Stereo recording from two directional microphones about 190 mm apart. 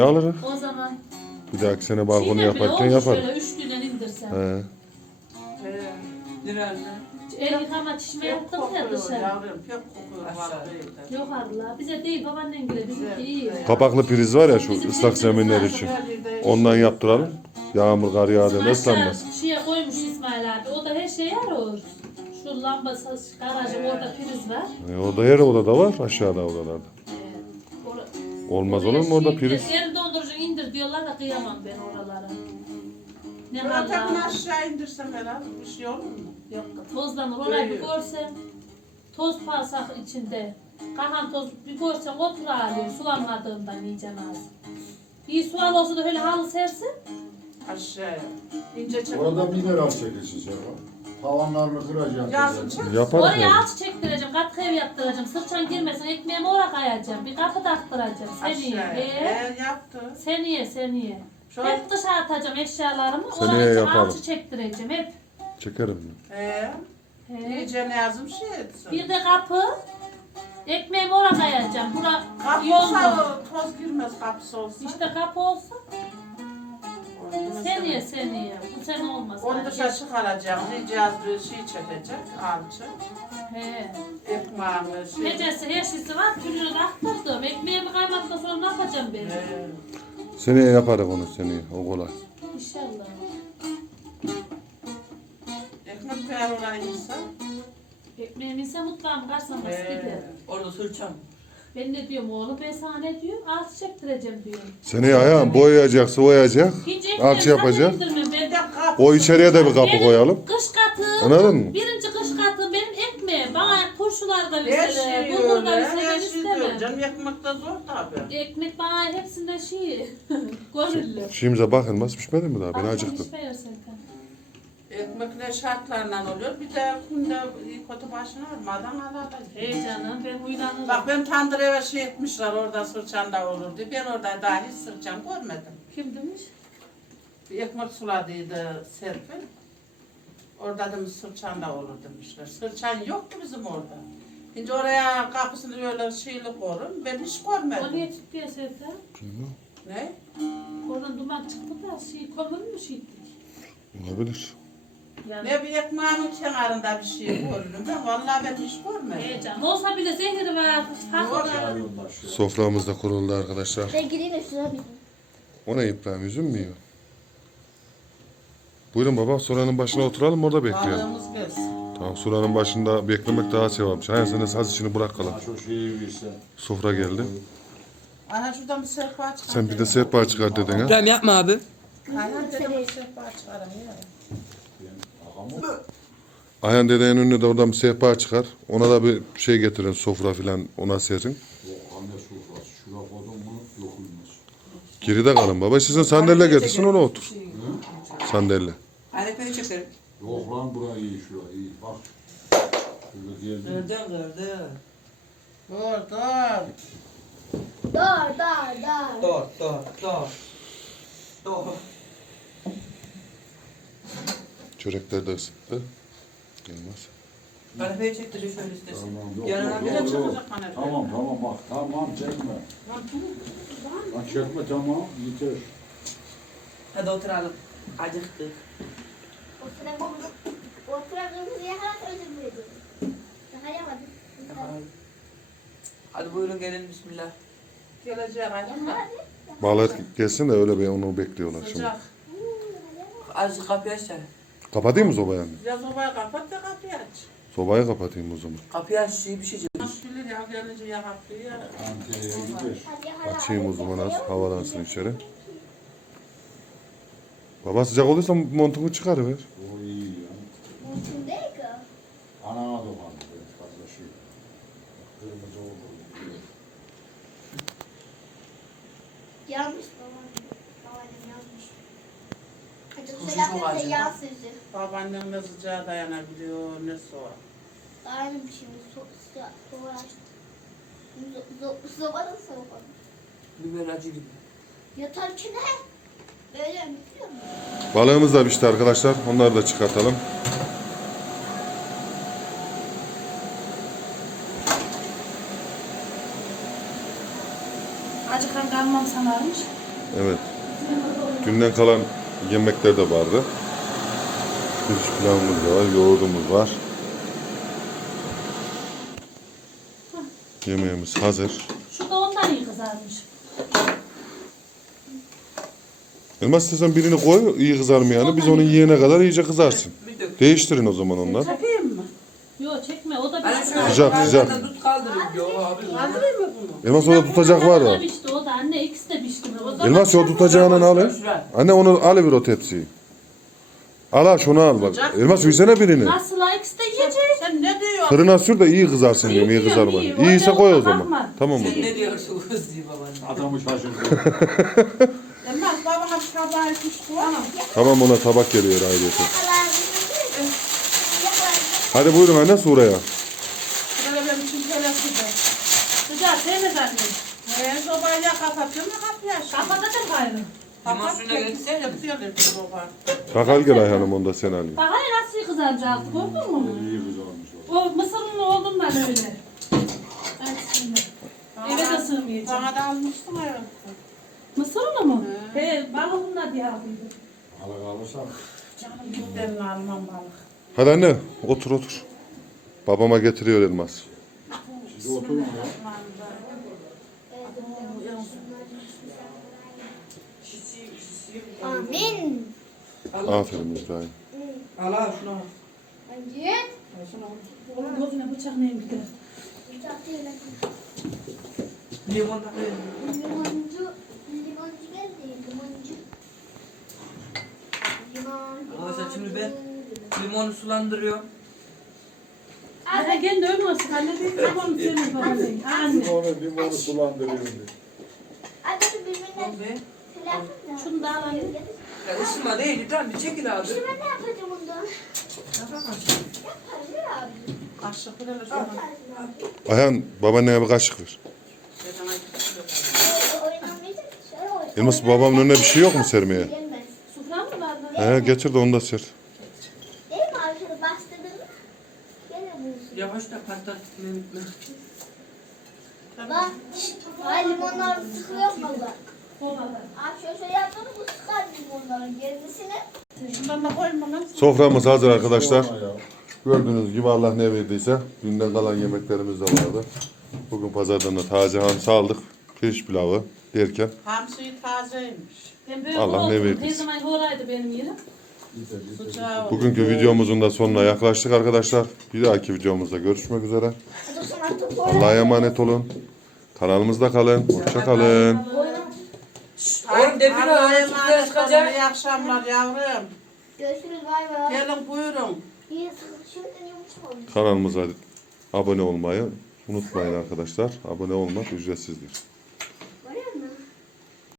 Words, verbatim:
Alırım. O zaman. Bir dahaki sene balkonu yaparken yaparım. Şöyle üçlüden indirsen. He. He. Lirayla. El yıkama çişme yaptık ya dışarı. Yavrum pek kokuyor aşağıda. Yok abla. Bize değil babaannen bile bizimki iyi. Kapaklı priz var ya şu ıslak zeminler için. Ondan yaptıralım. Yağmur kar yağdığında ıslanmaz. Şeye koymuş İsmail abi. O da her şey yer o. Şu lamba garajı orada priz var. E, orada her odada var aşağıda odalarda. Evet. Olmaz olur mu orada priz? El dondurucu indir diyorlar da kıyamam ben oralara. Ne takın aşağı indirsem herhalde bir şey olur mu? Yok tozlanır. Orayı bir görsem toz parsak içinde. Kahan toz bir görsem otur ağlıyor. Sulanmadığımdan yiyeceğim az. İyi sual olsa da öyle halı sersin. Aşağıya. İnce çakıl. Orada mineral çekilsin. Tavanlarını kıracağım. Oraya alçı çektireceğim. Katkı ev yaptıracağım. Sırçan girmesin. Ekmeğimi oraya kayacağım. Bir kapı taktıracağım. Seneye. Ee, yaptı. Seneye seneye. Şu hep dışarı atacağım eşyalarımı. Oraya alçı çektireceğim hep. Çekerim. He. İyice lazım şey etsin. Bir de kapı. Ekmeğimi oraya kayacağım. Bura kapı olsa toz girmez kapısı olsa. İşte kapı olsa. Seneye seneye. Bu sene olmaz. Onu dışarı çıkaracağım. Ricaz bir şey çekecek. Alçı. He. Ekmeğimi şey. Necesi her şeysi var. Tülünü taktırdım. Ekmeğimi kaymaktan sonra ne yapacağım ben? He. Seneye yaparız onu seneye. O kolay. İnşallah. Ekmek koyar oraya insan. Ekmeğim inse mutfağım karşısına gider. Orada sırçam. Ben ne diyorum oğlum, ben sana ne diyorum? Alçı çektireceğim diyorum. Seneye ayağım boyayacak, sıvayacak, alçı yapacak. O içeriye de bir kapı benim koyalım. Kış katı, anladın mı? Birinci kış katı benim ekmeğim. Bana turşular da veseler, bulgur da veseler istemem. Canım ekmek de zor tabi. Ekmek bana hepsinden şey, görülür. Şimdi bakın, nasıl pişmedi mi daha? Ben acıktım. Ekmek ne şartlarla oluyor, bir de günde kötü başına olmadan alada. Hey canım, ben uylanırım. Bak ben tandır eve şey etmişler, orada sırçanda olurdu. Ben orada daha hiç sırçan görmedim. Kim demiş? Bir ekmek suladıydı Serpil. Orada demiş sırçanda olur demişler. Sırçan yoktu bizim orada. Şimdi oraya kapısını böyle şeyli korun, ben hiç görmedim. O niye çıktı ya Serpil? Bilmiyorum. Ne? Oradan duman çıktı da şey kömür mü şeydi? Olabilir. Yani. Ne bir ekmeğimin kenarında bir şey görürüm ben, vallahi ben hiç görmedim. Heyecan, olsa bile zehri var. Soframız da kuruldu arkadaşlar. Ben gireyim de şuna bir. O ne İbrahim, üzüm mü yiyor? Buyurun baba, Sura'nın başına oturalım, orada bekleyelim. Balığımız gelsin. Tamam, Sura'nın başında beklemek daha sevapmış. Hayır, sen de saz işini bırak kalın. Sofra geldi. Ana şuradan bir sehpa çıkar. Sen bir de sehpa çıkar dedin ha. İbrahim yapma abi. Ayhan dedim bir sehpa çıkarım ya. Ayhan dedenin önüne de oradan bir sehpa çıkar. Ona da bir şey getirin, sofra filan ona serin. Yok anne sofrası. Şura koydum mu dokunmaz. Geride kalın baba. Sizin sandalye getirsin, ona otur. Hı? Sandalye. Alepeni çekerim. Yok lan bura iyi, şura iyi. Bak. Şurada geldim. Nereden nerede? Dur dur. Dur dur dur. Dur dur dur. Dur. Çörekler de ısıttı. Gelmez. Kanepeye çektiriyor şöyle istesin. Tamam, yarın bir açılacak kanepe. Tamam tamam bak tamam çekme. Lan çekme tamam yeter. Hadi oturalım. Acıktık. Oturalım. Oturalım diye her özür dilerim. Daha yapmadım. Hadi buyurun gelin bismillah. Geleceğim anne. Balık gelsin de öyle bir onu bekliyorlar şimdi. Az kapıyı aç sen. Kapatayım mı sobayı? Ya sobayı kapat da kapıyı aç. Sobayı kapatayım o zaman. Kapıyı aç şey bir şey çekmiş. Ya gelince ya kapıyı ya. Açayım o zaman az havalansın içeri. Baba sıcak olursa montunu çıkarıver. O iyi ya. Montun değil ki. Ana dokan. Fazla şey. Kırmızı olur. Yanlış babaannem. Babaannem yanlış. Acı yağ sözü. Babaannem ne sıcağa dayanabiliyor ne soğuk. Dayanım şimdi soğuk sıcak soğuk açtım. Soba da soğuk olmuş. Biber acı gibi. Yatarken de böyle mütüyor mu? Balığımız da pişti arkadaşlar. Onları da çıkartalım. Acıkan kalmam sanarmış. Evet. Günden kalan yemekler de vardı. Pirinç pilavımız da var, yoğurdumuz var. Hı. Yemeğimiz hazır. Şurada ondan iyi kızarmış. Elmas istersen birini koy, iyi kızarmayanı. Biz onu yiyene kadar iyice kızarsın. Değiştirin o zaman ondan. Çekeyim mi? Yok çekme, o da bir sıcak sıcak. Tut kaldırayım. Kaldırayım mı bunu? Elmas o da tutacak var ya. İşte o da anne ikisi de pişti. Elmas o tutacağını alın. Anne onu alıver o tepsiyi. Al şunu al bak. Elmas yesene birini. Nasıl la ikisi de yiyecek? Sen ne diyorsun? Fırına sür de iyi kızarsın diyorum, iyi kızarma. İyiyse koy o zaman. Tamam mı? Sen ne diyorsun kız diye baban? Adamı şaşırdı. Elmas babana tabağı pişti. Tamam. Tamam ona tabak geliyor ailesi. Hadi buyurun anne Sura'ya. Şurada benim için şöyle sıcak. Sıcak değil mi zaten? He, sobayla kapatıyor mu kapıyı aç? Kapatacak gayrı. Kapat şuna geçsene yapıyorlar soba. Kakal gel Ayhan'ım onda sen alayım. Bak hani nasıl kızaracak gördün mü? İyi kızarmış o. O mısırın oğlundan öyle. Evet şimdi. Eve de sığmayacak. Bana da almıştım hayatım. Mısırını mı? He, He balığınla diye aldıydı. Balık alırsam. Canım gitlerini almam balık. Hadi anne otur otur. Babama getiriyor Elmas. Şimdi oturma ya. Amin. Aferin İbrahim. Allah şunu al. Hangi? Oğlum gözüne bıçak neyim gider? Bıçak değil. Limon da verin. Limoncu. Limoncu geldi. Limoncu. Limon. Arkadaşlar şimdi ben limonu sulandırıyorum. Anne kendi öyle olsun. Anne bir limonu senin babasın. Anne. Limonu sulandırıyorum. Anne bir birbirine. Şunu da alalım. Ya ısınma değil, lütfen bir çekil abi. Şimdi ben ne yapacağım ondan? Ne yapacağım? Yaparım abi. Kaşık falan da Ayhan, babaanneye bir kaşık ver. Elmas babamın önüne bir şey yok mu sermeye? Sufran mı var? He, getir de onu da ser. Değil mi abi? Şöyle bastırdın mı? Gene bulsun. Yavaş da patlat. Bak, ay limonlar sıkıyor mu bak? Abi şöyle şöyle yaptığını bu sıkar limonların gerisini. Şundan da koyma lan. Soframız hazır arkadaşlar. Gördüğünüz gibi Allah ne verdiyse. Dünden kalan yemeklerimiz de vardı. Bugün pazardan da taze hamsi aldık. Pirinç pilavı derken. Hamsi tazeymiş. Allah ne verdiyse. Ne zaman horaydı benim yerim. Bugünkü videomuzun da sonuna yaklaştık arkadaşlar. Bir dahaki videomuzda görüşmek üzere. Allah'a emanet olun. Kanalımızda kalın. Hoşça kalın. Oğlum defile ayağımda çıkacak. İyi akşamlar yavrum. Görüşürüz bay bay. Gelin buyurun. Kanalımıza abone olmayı unutmayın arkadaşlar. Abone olmak ücretsizdir.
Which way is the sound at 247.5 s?
Centre (ahead or behind).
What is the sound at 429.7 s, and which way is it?
Speech, centre (ahead or behind).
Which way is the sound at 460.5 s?
10° right (ahead or behind).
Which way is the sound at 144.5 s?
Centre (ahead or behind).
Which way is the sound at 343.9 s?
5° right (ahead or behind).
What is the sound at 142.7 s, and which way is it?
A man's voice, centre (ahead or behind).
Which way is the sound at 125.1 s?
5° left (ahead or behind).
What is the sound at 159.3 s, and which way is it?
A woman's voice, 45° left (ahead or behind).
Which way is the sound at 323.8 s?
Centre (ahead or behind).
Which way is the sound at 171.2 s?
25° left (ahead or behind).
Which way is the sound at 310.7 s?
5° right (ahead or behind).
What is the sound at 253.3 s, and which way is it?
Speech, 10° right (ahead or behind).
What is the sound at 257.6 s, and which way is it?
Speech, 5° right (ahead or behind).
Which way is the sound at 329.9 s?
15° right (ahead or behind).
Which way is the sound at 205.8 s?
60° left (ahead or behind).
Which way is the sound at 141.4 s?
5° left (ahead or behind).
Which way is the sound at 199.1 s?
50° left (ahead or behind).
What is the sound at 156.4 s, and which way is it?
A woman's voice, 10° right (ahead or behind).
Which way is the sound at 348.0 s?
15° left (ahead or behind).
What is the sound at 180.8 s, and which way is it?
A man's voice, 35° left (ahead or behind).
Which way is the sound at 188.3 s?
10° right (ahead or behind).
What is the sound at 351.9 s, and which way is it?
Speech, 15° left (ahead or behind).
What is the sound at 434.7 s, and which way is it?
Speech, centre (ahead or behind).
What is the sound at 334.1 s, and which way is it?
Speech, 5° right (ahead or behind).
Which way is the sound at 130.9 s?
Centre (ahead or behind).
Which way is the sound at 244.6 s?
10° right (ahead or behind).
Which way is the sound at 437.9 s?
Centre (ahead or behind).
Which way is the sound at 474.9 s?
5° right (ahead or behind).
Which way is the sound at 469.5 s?
Centre (ahead or behind).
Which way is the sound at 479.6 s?
20° left (ahead or behind).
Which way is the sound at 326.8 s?
10° right (ahead or behind).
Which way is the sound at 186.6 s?
5° left (ahead or behind).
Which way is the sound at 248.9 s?
10° left (ahead or behind).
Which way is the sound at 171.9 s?
Centre (ahead or behind).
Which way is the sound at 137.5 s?
5° left (ahead or behind).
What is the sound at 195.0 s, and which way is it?
A man's voice, centre (ahead or behind).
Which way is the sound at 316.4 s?
Centre (ahead or behind).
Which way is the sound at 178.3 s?
20° left (ahead or behind).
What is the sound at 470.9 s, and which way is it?
Speech, 5° left (ahead or behind).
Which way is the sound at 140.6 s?
5° left (ahead or behind).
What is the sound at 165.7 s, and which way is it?
Speech, 5° left (ahead or behind).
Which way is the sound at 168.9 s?
5° left (ahead or behind).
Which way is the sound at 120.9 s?
5° left (ahead or behind).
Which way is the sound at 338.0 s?
5° right (ahead or behind).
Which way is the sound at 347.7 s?
Centre (ahead or behind).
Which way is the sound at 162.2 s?
Centre (ahead or behind).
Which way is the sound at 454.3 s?
Centre (ahead or behind).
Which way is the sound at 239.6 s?
Centre (ahead or behind).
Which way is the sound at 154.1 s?
Centre (ahead or behind).